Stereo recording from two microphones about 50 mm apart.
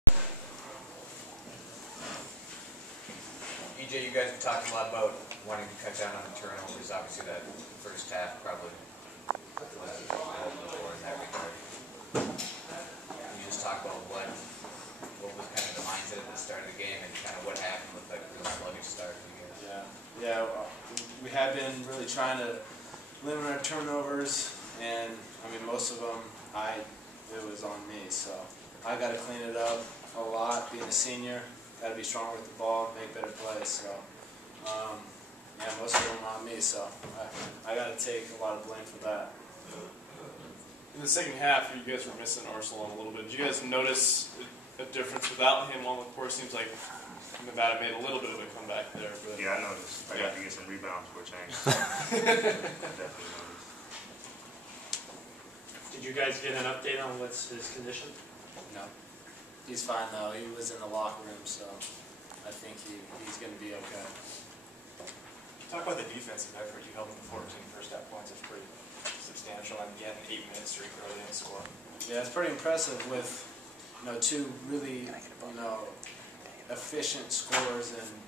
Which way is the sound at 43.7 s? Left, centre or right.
Left.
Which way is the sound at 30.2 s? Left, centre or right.
Left.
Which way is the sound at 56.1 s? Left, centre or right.
Centre.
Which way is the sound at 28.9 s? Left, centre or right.
Centre.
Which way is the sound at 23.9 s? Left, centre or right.
Left.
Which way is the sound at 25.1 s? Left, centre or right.
Centre.